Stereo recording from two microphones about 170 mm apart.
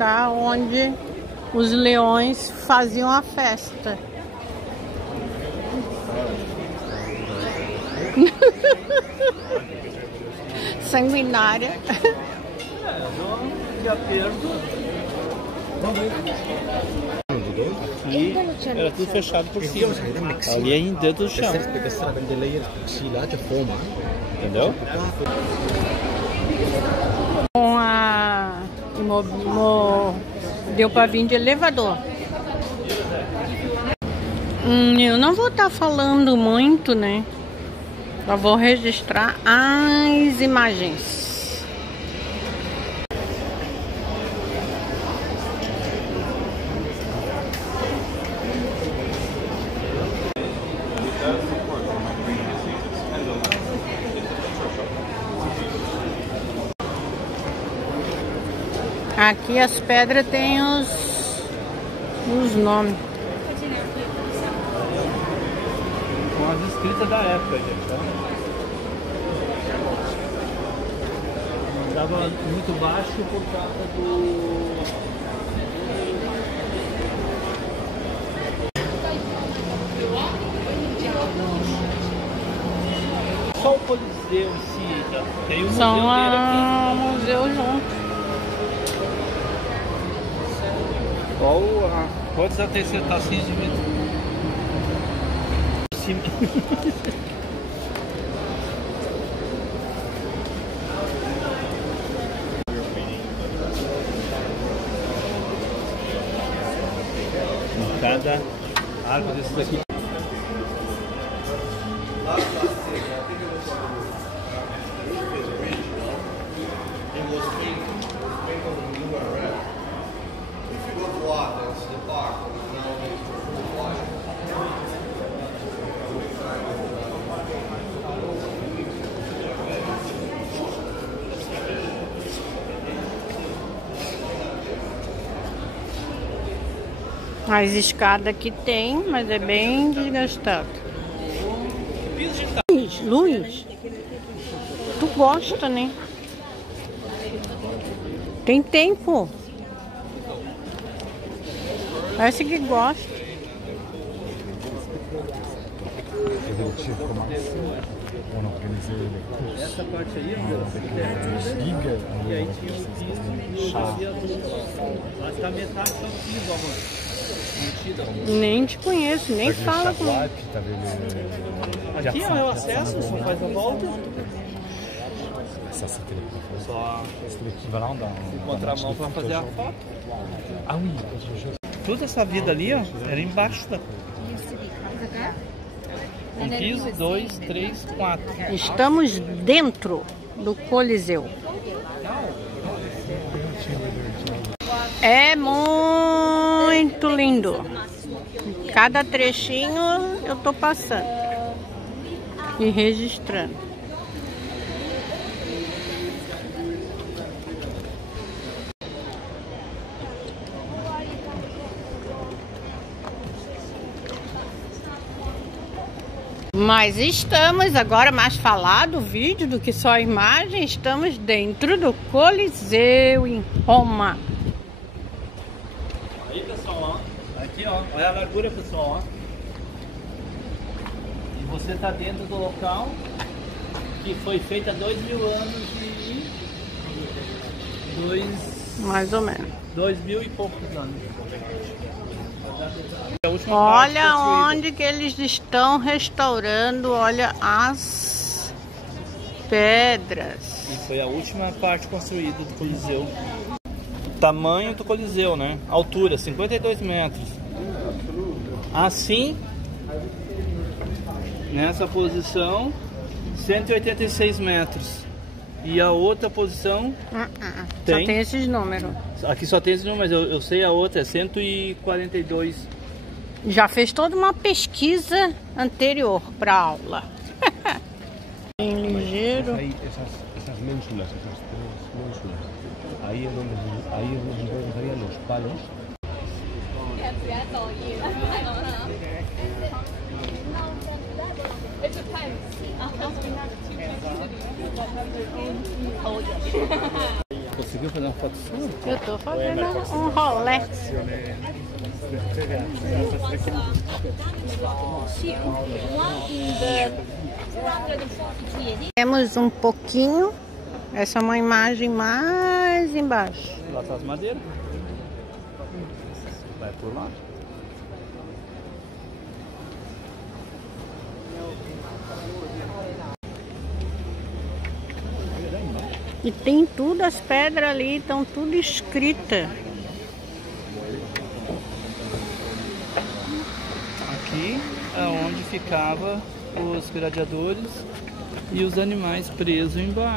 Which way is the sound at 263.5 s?
50° right (ahead or behind).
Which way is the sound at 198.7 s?
5° left (ahead or behind).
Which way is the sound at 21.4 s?
65° right (ahead or behind).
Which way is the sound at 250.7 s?
55° right (ahead or behind).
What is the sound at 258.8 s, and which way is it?
Speech, 45° right (ahead or behind).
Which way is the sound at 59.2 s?
5° left (ahead or behind).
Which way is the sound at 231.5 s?
15° left (ahead or behind).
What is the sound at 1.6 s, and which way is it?
A woman's voice, 5° right (ahead or behind).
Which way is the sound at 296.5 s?
35° right (ahead or behind).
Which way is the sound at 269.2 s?
55° right (ahead or behind).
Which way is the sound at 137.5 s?
10° right (ahead or behind).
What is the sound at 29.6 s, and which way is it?
A woman's voice, 20° left (ahead or behind).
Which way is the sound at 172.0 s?
50° left (ahead or behind).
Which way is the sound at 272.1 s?
65° right (ahead or behind).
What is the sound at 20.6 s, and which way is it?
Speech, 45° left (ahead or behind).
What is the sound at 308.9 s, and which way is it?
Speech, centre (ahead or behind).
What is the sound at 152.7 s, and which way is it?
A woman's voice, 15° right (ahead or behind).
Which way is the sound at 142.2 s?
40° right (ahead or behind).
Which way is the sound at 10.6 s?
25° right (ahead or behind).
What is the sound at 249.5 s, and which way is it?
Speech, 5° right (ahead or behind).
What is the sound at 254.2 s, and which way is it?
Speech, 40° right (ahead or behind).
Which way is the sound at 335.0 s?
50° right (ahead or behind).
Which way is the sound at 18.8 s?
50° left (ahead or behind).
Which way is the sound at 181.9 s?
55° right (ahead or behind).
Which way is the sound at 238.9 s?
Centre (ahead or behind).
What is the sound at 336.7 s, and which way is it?
Speech, 60° right (ahead or behind).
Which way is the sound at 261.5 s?
70° right (ahead or behind).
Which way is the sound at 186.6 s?
45° right (ahead or behind).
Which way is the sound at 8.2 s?
25° right (ahead or behind).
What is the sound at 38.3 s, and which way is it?
Speech, 5° right (ahead or behind).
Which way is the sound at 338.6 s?
65° right (ahead or behind).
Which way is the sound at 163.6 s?
40° left (ahead or behind).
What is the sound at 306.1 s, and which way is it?
Speech, centre (ahead or behind).